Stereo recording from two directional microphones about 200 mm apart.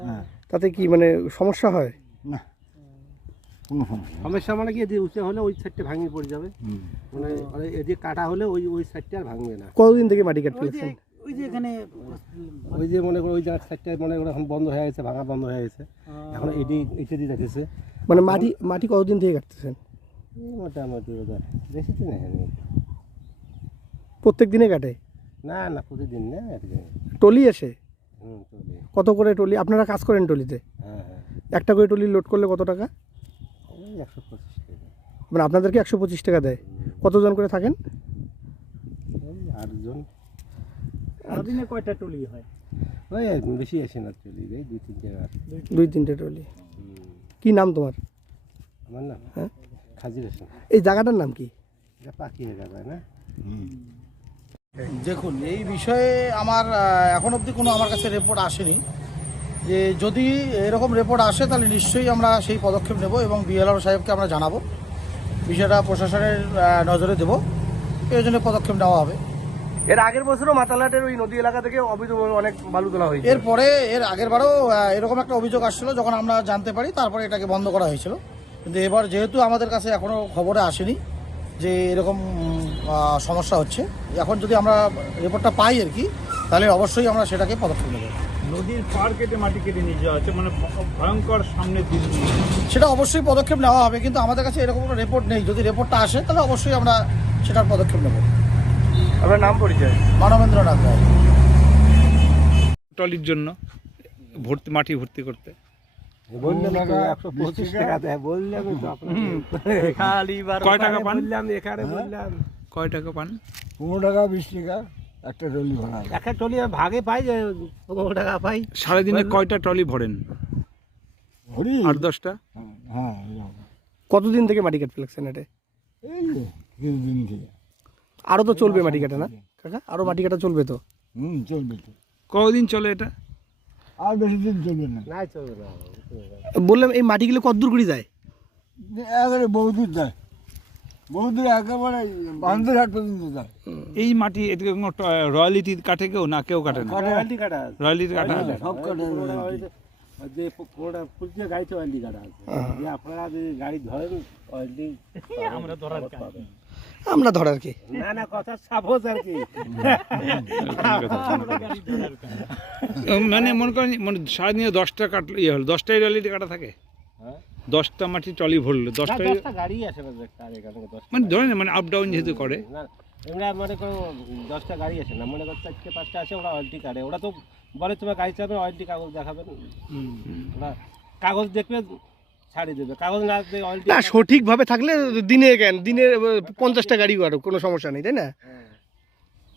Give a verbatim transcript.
তাতে কি মানে সমস্যা হয় না? কোনো সমস্যা মানে কি এদিকে উঁচু হলে ওই সাইডটা ভাঙে পড়ে যাবে, মানে এদিকে কাটা হলে ওই ওই সাইডটা আর ভাঙবে না। কতদিন থেকে মাটি কাটতে লাগছেন? ওই যে এখানে ওই যে মনে করো ওই জায়গার সাইডটা মনে করো এখন বন্ধ হয়ে গেছে, ভাঙা বন্ধ হয়ে গেছে, এখন এটি এটি দিয়ে যাচ্ছে। মানে মাটি মাটি কতদিন থেকে কাটতেছেন? মোটামুটি বেশি দিন হয়নি। প্রত্যেক দিনে কাটে? না না প্রতিদিন না, টলি আসে। কত করে টলি? আপনারা কাজ করেন টলিতে? হ্যাঁ হ্যাঁ। একটা করে টলি লোড করলে কত টাকা? একশো পঁচিশ টাকা। মানে আপনাদেরকে একশো পঁচিশ টাকা দেয়। কতজন করে থাকেন? আটজন। দিনে কয়টা টলি হয়? ওই বেশি আসে না টলি, দুই তিনটে দুই তিনটে টলি। কি নাম তোমার? আমার নাম হ্যাঁ খাজির হোসেন। এই জায়গাটার নাম কি? পাখি জায়গা না? দেখুন, এই বিষয়ে আমার এখন অবধি কোনো আমার কাছে রিপোর্ট আসেনি। যে যদি এরকম রিপোর্ট আসে তাহলে নিশ্চয়ই আমরা সেই পদক্ষেপ নেব এবং বিএলআর সাহেবকে আমরা জানাবো, বিষয়টা প্রশাসনের নজরে দেবো, এই জন্য পদক্ষেপ নেওয়া হবে। এর আগের বছরও মাতালহাটের ওই নদী এলাকা থেকে অভিযোগ অনেক বালু তোলা হয়েছে। এরপরে এর আগের বারও এরকম একটা অভিযোগ আসছিল, যখন আমরা জানতে পারি তারপরে এটাকে বন্ধ করা হয়েছিল। কিন্তু এবার যেহেতু আমাদের কাছে এখনও খবরে আসেনি যে এরকম সমস্যা হচ্ছে, এখন যদি আমরা রিপোর্টটা পাই আর কি, তাহলে অবশ্যই আমরা সেটাকে পদক্ষেপ নেব। নদীর পাড় কেটে মাটি কেটে নিয়ে যাওয়া হচ্ছে, মানে ভয়ঙ্কর সামনে দিন, সেটা অবশ্যই পদক্ষেপ নেওয়া হবে। কিন্তু আমাদের কাছে এরকম কোনো রিপোর্ট নেই। যদি রিপোর্টটা আসে তাহলে অবশ্যই আমরা সেটার পদক্ষেপ নেব। আপনার নাম পরিচয়? মানবেন্দ্রনাথ রায়। টলির জন্য ভর্তি মাটি ভর্তি করতে একশো পঁচিশ টাকা দেয় বললাম। কয় টাকা পান? এখানে বললাম কয় টাকা পান? পনেরো টাকা বিশ টাকা একটা ট্রলি ভরা। একটা ট্রলি ভাগে পাই যে পনেরো টাকা পাই। সারাদিনে কয়টা ট্রলি ভরেন? ভরি আট দশটা। হ্যাঁ। কতদিন থেকে মাটি কাটতে লাগছেন এটা? এই কিছুদিন থেকে। আরো তো চলবে মাটি কাটা না কাকা? আরো মাটি কাটা চলবে তো? হুম চলবে তো। কতদিন চলে এটা? আর বেশি দিন চলবে না। না চলবে না। বললাম এই মাটিগুলো কত দূর করে যায়? একেবারে বহুদূর যায়, বহুদূর একেবারে বান্দরহাট পর্যন্ত যায়। এই মাটি এদিকে কোনো রয়্যালিটি কাটে কেউ না? কেউ কাটে না? রয়্যালিটি কাটা আছে। রয়্যালিটি কাটা আছে সব কাটে। যে পুরোটা পুরো গাড়িতে রয়্যালিটি কাটা আছে। যে আপনারা যে গাড়ি ধরেন রয়্যালিটি আমরা ধরার পাবেন। আমরা ধরার কি? না না কথা সাপোজ আর কি। মানে মনে করেন মানে সারাদিনে দশটা কাটলে ইয়ে হলো, দশটাই রয়্যালিটি কাটা থাকে। দশটা মাটি ট্রলি ভরলো, দশটা গাড়ি আসে মানে ধরেন মানে আপ ডাউন যেহেতু করে। আমরা মনে করো দশটা গাড়ি আসে না, মনে করো চারটে পাঁচটা আসে, ওরা রয়্যালিটি কাটে। ওরা তো বলে তোমার গাড়ি চালাবে, রয়্যালিটি কাগজ দেখাবেন, ওরা কাগজ দেখবে ছাড়ি দেবে। কাগজ না না সঠিকভাবে থাকলে দিনে কেন দিনে পঞ্চাশটা গাড়ি কাটো, কোনো সমস্যা নেই, তাই না?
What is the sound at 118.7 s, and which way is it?
A man's voice, 25° left (ahead or behind).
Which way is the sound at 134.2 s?
35° left (ahead or behind).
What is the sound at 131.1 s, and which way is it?
Speech, 35° left (ahead or behind).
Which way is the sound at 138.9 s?
25° left (ahead or behind).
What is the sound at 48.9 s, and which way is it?
Speech, 20° left (ahead or behind).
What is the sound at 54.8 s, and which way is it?
A man's voice, centre (ahead or behind).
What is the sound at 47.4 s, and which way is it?
Speech, 5° left (ahead or behind).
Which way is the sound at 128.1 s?
10° right (ahead or behind).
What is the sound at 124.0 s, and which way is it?
Speech, 10° right (ahead or behind).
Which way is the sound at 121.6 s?
30° left (ahead or behind).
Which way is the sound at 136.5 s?
10° right (ahead or behind).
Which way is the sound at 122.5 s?
30° left (ahead or behind).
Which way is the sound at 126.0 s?
35° left (ahead or behind).